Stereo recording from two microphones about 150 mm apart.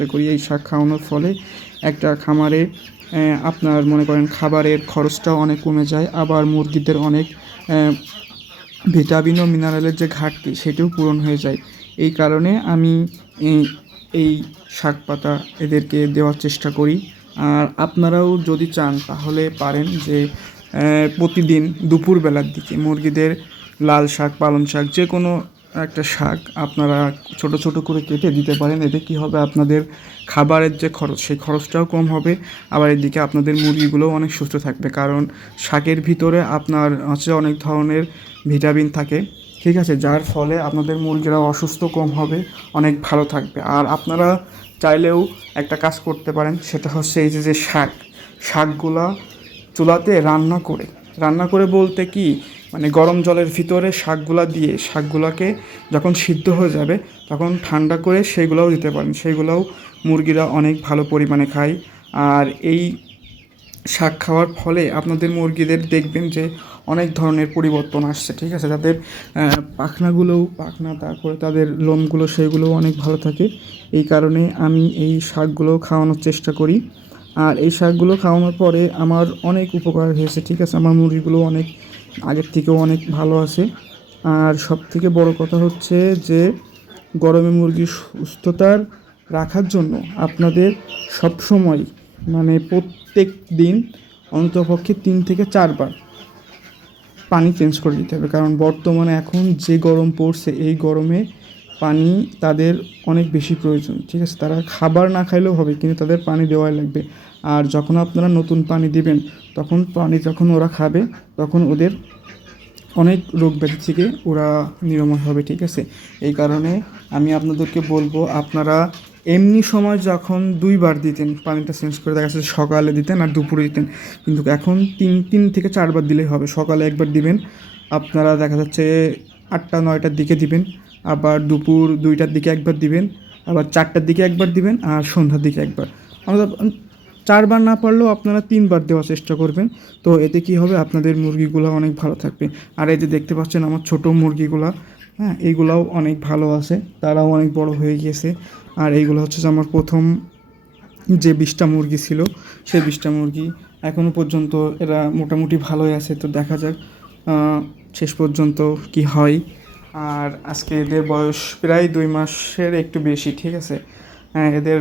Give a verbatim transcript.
করি এই শাক খাওয়ানোর ফলে একটা খামারে আপনার মনে করেন খাবারের খরচটাও অনেক কমে যায়, আবার মুরগিদের অনেক ভিটামিন ও মিনারেলের যে ঘাটতি সেটাও পূরণ হয়ে যায়। এই কারণে আমি এই শাক পাতা এদেরকে দেওয়ার চেষ্টা করি। আর আপনারাও যদি চান তাহলে পারেন যে প্রতিদিন দুপুরবেলার দিকে মুরগিদের লাল শাক, পালং শাক, যে কোনো একটা শাক আপনারা ছোট ছোট করে কেটে দিতে পারেন। এতে কী হবে, আপনাদের খাবারের যে খরচ সেই খরচটাও কম হবে, আবার এদিকে আপনাদের মুরগিগুলোও অনেক সুস্থ থাকবে, কারণ শাকের ভিতরে আপনার হচ্ছে অনেক ধরনের ভিটামিন থাকে, ঠিক আছে, যার ফলে আপনাদের মুরগিরা অসুস্থ কম হবে, অনেক ভালো থাকবে। আর আপনারা চাইলেও একটা কাজ করতে পারেন, সেটা হচ্ছে এই যে যে শাক শাকগুলা চুলাতে রান্না করে রান্না করে বলতে কি মানে গরম জলের ভিতরে শাকগুলা দিয়ে শাকগুলাকে যখন সিদ্ধ হয়ে যাবে তখন ঠান্ডা করে সেইগুলোও দিতে পারেন, সেইগুলোও মুরগিরা অনেক ভালো পরিমাণে খায়। আর এই শাক খাওয়ার ফলে আপনাদের মুরগিদের দেখবেন যে অনেক ধরনের পরিবর্তন আসছে, ঠিক আছে, তাদের পাখনাগুলোও পাখনা তারপরে তাদের লোমগুলো সেগুলোও অনেক ভালো থাকে। এই কারণে আমি এই শাকগুলো খাওয়ানোর চেষ্টা করি। আর এই শাকগুলো খাওয়ানোর পরে আমার অনেক উপকার হয়েছে, ঠিক আছে, আমার মুরগিগুলো অনেক আগের থেকেও অনেক ভালো আছে। আর সব থেকে বড় কথা হচ্ছে যে গরমে মুরগির সুস্থতার রাখার জন্য আপনাদের সব সময় মানে প্রত্যেক দিন অন্ততপক্ষে তিন থেকে চারবার পানি চেঞ্জ করে দিতে হবে, কারণ বর্তমানে এখন যে গরম পড়ছে এই গরমে পানি তাদের অনেক বেশি প্রয়োজন, ঠিক আছে, তারা খাবার না খাইলেও হবে কিন্তু তাদের পানি দেওয়াই লাগবে। আর যখন আপনারা নতুন পানি দিবেন তখন পানি যখন ওরা খাবে তখন ওদের অনেক রোগ ব্যাধি থেকে ওরা নিরাময় হবে, ঠিক আছে। এই কারণে আমি আপনাদেরকে বলবো আপনারা এমনি সময় যখন দুইবার দিতেন পানিটা চেঞ্জ করে, দেখা যাচ্ছে সকালে দিতেন আর দুপুরে দিতেন, কিন্তু এখন তিন তিন থেকে চারবার দিলেই হবে। সকালে একবার দিবেন, আপনারা দেখা যাচ্ছে আটটা নয়টার দিকে দিবেন, আবার দুপুর দুইটার দিকে একবার দিবেন, আবার চারটার দিকে একবার দিবেন, আর সন্ধ্যার দিকে একবার। আমরা চারবার না পারলেও আপনারা তিনবার দেওয়ার চেষ্টা করবেন। তো এতে কী হবে, আপনাদের মুরগিগুলো অনেক ভালো থাকবে। আর এই যে দেখতে পাচ্ছেন আমার ছোটো মুরগিগুলা, হ্যাঁ, এইগুলাও অনেক ভালো আছে, তারাও অনেক বড় হয়ে গিয়েছে। আর এইগুলো হচ্ছে যে আমার প্রথম যে বিশটা মুরগি ছিল সেই বিশটা মুরগি এখনও পর্যন্ত এরা মোটামুটি ভালোই আছে। তো দেখা যাক শেষ পর্যন্ত কি হয়। আর আজকে এদের বয়স প্রায় দুই মাসের একটু বেশি, ঠিক আছে, হ্যাঁ, এদের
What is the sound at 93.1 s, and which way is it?
Speech, 5° right (ahead or behind).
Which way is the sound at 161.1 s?
Centre (ahead or behind).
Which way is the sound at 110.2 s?
10° right (ahead or behind).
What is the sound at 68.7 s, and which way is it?
Speech, 10° left (ahead or behind).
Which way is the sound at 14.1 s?
30° right (ahead or behind).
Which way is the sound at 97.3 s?
5° right (ahead or behind).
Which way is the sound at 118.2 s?
Centre (ahead or behind).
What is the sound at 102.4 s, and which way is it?
Speech, 5° right (ahead or behind).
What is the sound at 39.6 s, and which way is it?
Speech, 5° left (ahead or behind).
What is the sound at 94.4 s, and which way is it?
Speech, 5° right (ahead or behind).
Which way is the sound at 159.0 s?
10° left (ahead or behind).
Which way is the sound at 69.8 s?
20° right (ahead or behind).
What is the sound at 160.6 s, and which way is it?
Speech, 10° right (ahead or behind).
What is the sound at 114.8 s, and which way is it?
Speech, 5° right (ahead or behind).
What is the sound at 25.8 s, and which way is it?
Speech, 15° right (ahead or behind).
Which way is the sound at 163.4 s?
15° right (ahead or behind).